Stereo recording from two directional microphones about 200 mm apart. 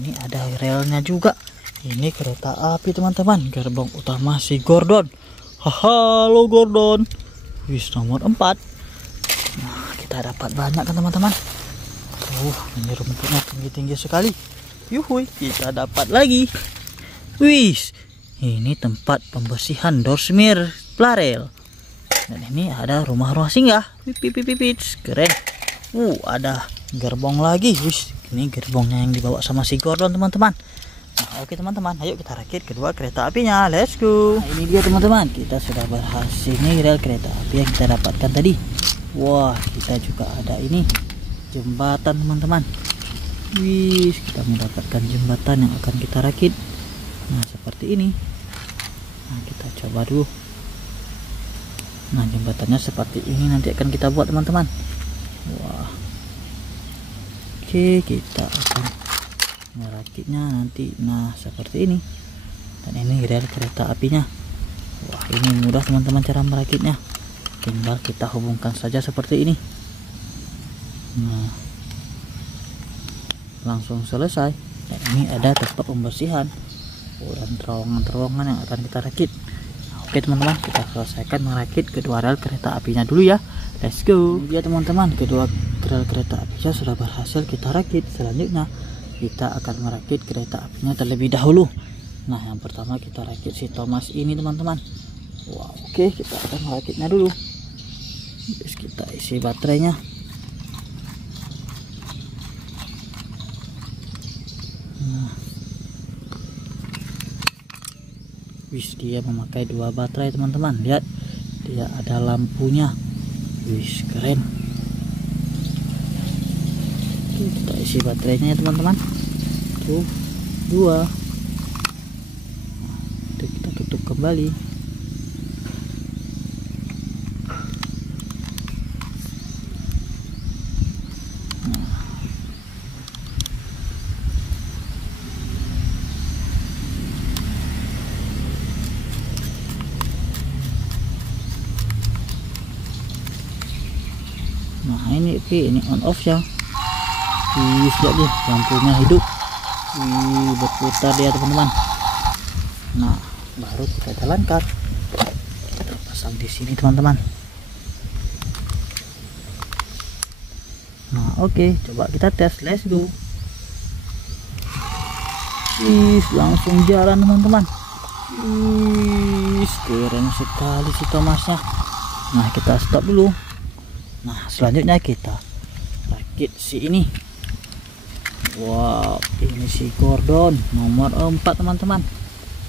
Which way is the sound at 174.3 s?
45° right (ahead or behind).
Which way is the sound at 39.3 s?
40° right (ahead or behind).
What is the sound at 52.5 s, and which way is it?
Speech, 25° right (ahead or behind).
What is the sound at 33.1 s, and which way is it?
Speech, centre (ahead or behind).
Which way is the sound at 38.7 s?
15° right (ahead or behind).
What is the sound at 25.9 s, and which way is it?
Speech, 15° left (ahead or behind).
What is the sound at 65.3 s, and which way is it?
Speech, 15° right (ahead or behind).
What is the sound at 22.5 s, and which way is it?
Speech, 5° left (ahead or behind).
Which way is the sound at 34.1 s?
10° left (ahead or behind).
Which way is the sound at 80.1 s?
Centre (ahead or behind).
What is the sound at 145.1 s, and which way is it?
Speech, 35° right (ahead or behind).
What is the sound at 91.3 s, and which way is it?
Speech, 35° right (ahead or behind).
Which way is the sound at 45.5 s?
40° right (ahead or behind).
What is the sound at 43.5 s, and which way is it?
Speech, 20° right (ahead or behind).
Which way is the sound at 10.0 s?
10° right (ahead or behind).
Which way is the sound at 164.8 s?
Centre (ahead or behind).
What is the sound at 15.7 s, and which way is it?
Speech, centre (ahead or behind).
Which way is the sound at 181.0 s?
30° right (ahead or behind).